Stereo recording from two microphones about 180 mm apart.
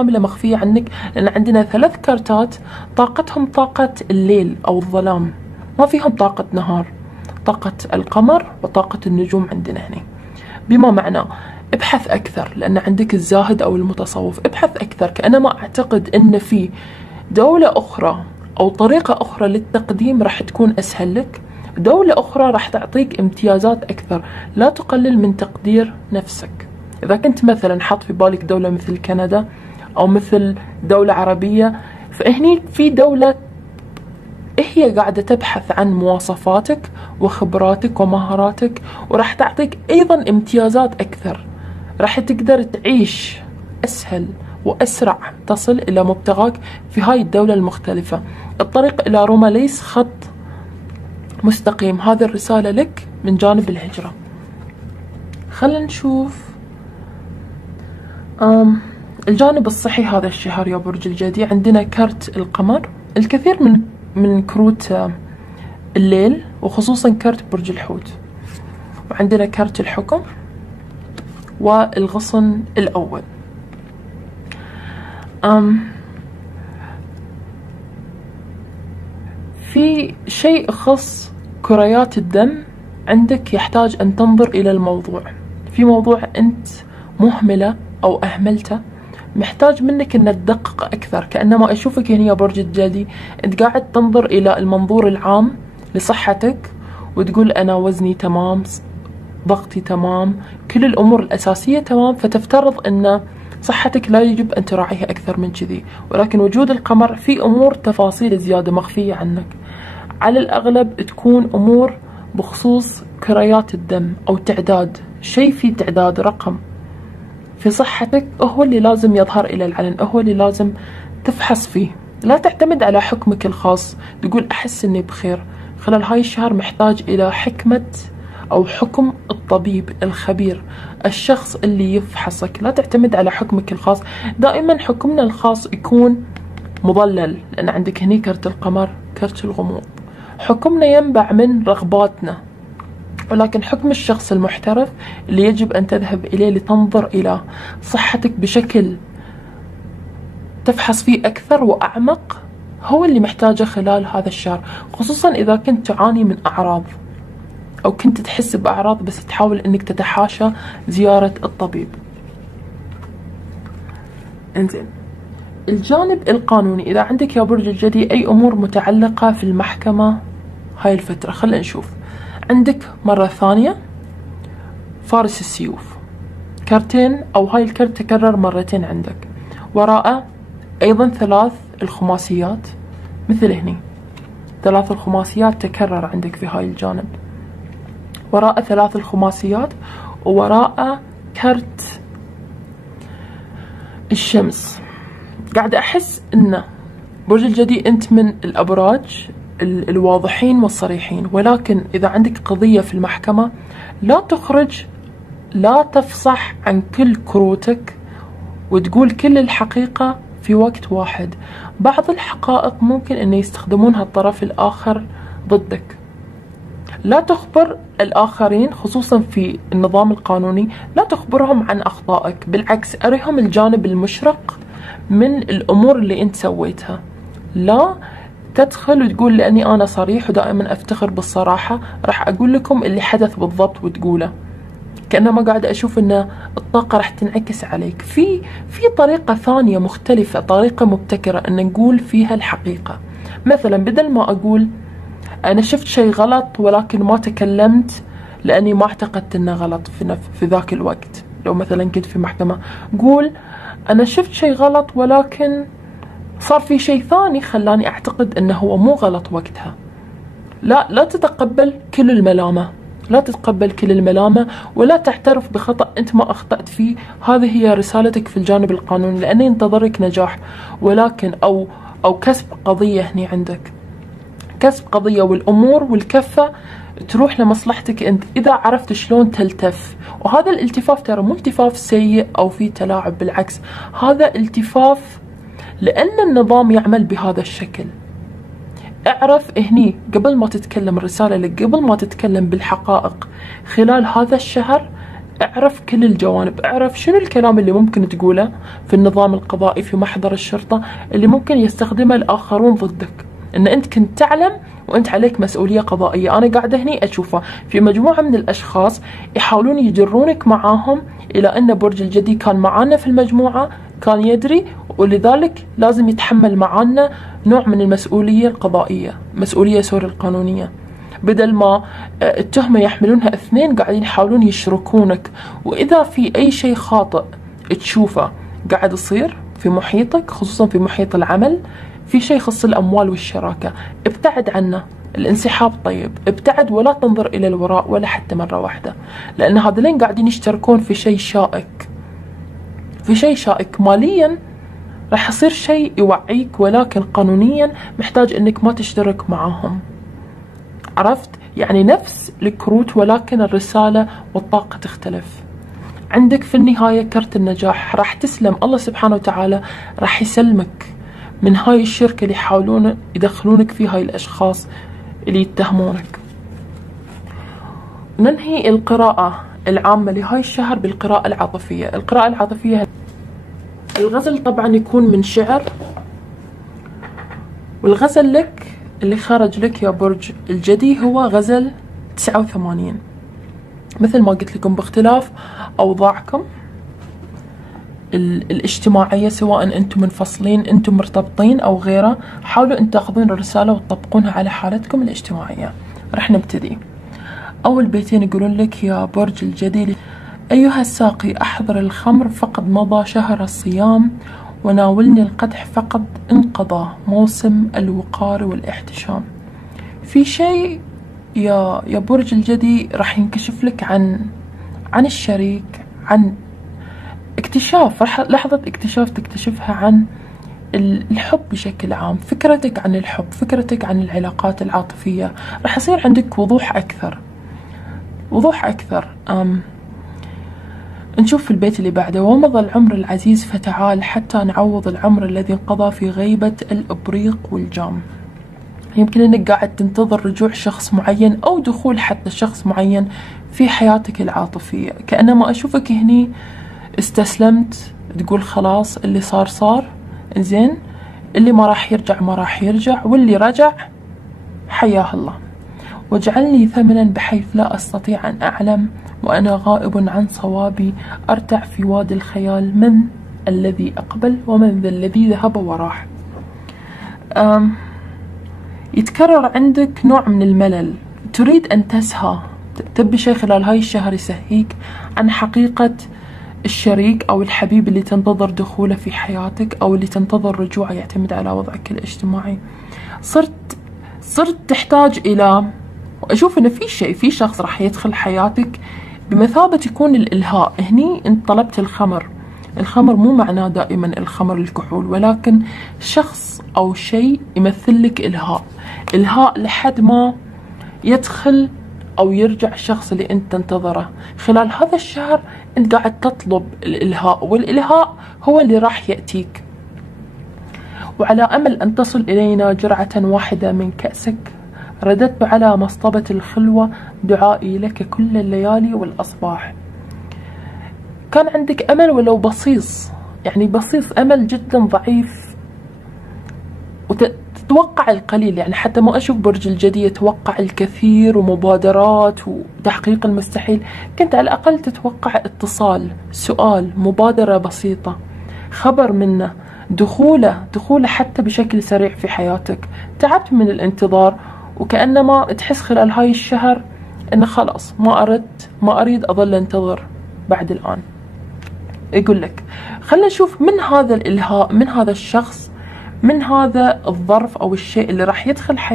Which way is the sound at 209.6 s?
5° left (ahead or behind).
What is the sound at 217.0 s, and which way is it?
A woman's voice, 5° left (ahead or behind).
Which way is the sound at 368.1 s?
10° left (ahead or behind).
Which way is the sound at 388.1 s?
Centre (ahead or behind).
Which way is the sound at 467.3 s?
5° left (ahead or behind).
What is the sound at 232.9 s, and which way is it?
A woman's voice, centre (ahead or behind).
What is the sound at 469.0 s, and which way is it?
A woman's voice, centre (ahead or behind).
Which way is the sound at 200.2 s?
Centre (ahead or behind).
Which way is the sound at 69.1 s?
Centre (ahead or behind).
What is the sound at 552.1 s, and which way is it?
A woman's voice, 5° left (ahead or behind).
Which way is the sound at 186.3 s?
10° left (ahead or behind).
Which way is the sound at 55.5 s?
Centre (ahead or behind).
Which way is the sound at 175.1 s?
Centre (ahead or behind).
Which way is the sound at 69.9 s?
Centre (ahead or behind).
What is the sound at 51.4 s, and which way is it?
A woman's voice, 5° left (ahead or behind).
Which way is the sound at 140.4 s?
5° left (ahead or behind).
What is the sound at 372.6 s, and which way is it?
Speech, 10° left (ahead or behind).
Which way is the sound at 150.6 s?
5° left (ahead or behind).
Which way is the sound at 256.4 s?
5° left (ahead or behind).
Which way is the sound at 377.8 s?
Centre (ahead or behind).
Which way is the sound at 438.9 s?
10° left (ahead or behind).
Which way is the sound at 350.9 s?
Centre (ahead or behind).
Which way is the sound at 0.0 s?
Centre (ahead or behind).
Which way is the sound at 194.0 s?
5° left (ahead or behind).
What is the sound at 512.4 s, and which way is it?
A woman's voice, 5° left (ahead or behind).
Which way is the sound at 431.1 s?
Centre (ahead or behind).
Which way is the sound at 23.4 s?
10° left (ahead or behind).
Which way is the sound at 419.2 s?
10° left (ahead or behind).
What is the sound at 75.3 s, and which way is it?
Speech, 5° left (ahead or behind).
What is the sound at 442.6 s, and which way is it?
Speech, centre (ahead or behind).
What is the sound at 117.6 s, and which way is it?
A woman's voice, 5° left (ahead or behind).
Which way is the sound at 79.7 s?
10° left (ahead or behind).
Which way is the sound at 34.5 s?
Centre (ahead or behind).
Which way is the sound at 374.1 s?
10° left (ahead or behind).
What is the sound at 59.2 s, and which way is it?
A woman's voice, 5° left (ahead or behind).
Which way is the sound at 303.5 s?
Centre (ahead or behind).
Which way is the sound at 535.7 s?
Centre (ahead or behind).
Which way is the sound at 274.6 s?
5° left (ahead or behind).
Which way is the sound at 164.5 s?
10° left (ahead or behind).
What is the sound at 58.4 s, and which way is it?
Speech, 20° left (ahead or behind).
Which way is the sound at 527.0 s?
10° left (ahead or behind).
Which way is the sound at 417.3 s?
10° left (ahead or behind).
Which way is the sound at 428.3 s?
Centre (ahead or behind).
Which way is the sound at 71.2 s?
Centre (ahead or behind).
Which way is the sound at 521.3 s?
10° left (ahead or behind).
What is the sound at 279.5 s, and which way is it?
A woman's voice, centre (ahead or behind).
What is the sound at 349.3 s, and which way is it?
Speech, 5° left (ahead or behind).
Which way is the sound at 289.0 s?
5° left (ahead or behind).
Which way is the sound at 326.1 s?
Centre (ahead or behind).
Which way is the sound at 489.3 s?
Centre (ahead or behind).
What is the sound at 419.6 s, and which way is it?
A woman's voice, 10° left (ahead or behind).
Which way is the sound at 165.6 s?
25° left (ahead or behind).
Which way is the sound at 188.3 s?
10° left (ahead or behind).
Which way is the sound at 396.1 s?
Centre (ahead or behind).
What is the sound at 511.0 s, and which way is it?
A woman's voice, 5° left (ahead or behind).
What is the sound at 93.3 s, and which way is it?
A woman's voice, centre (ahead or behind).